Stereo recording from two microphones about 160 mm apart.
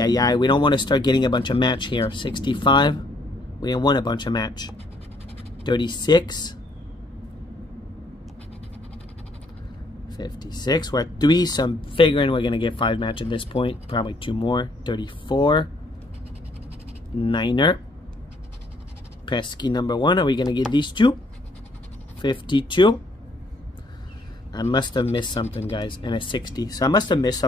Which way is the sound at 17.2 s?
30° left (ahead or behind).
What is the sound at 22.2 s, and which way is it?
Speech, 30° left (ahead or behind).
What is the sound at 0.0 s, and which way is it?
Speech, 25° left (ahead or behind).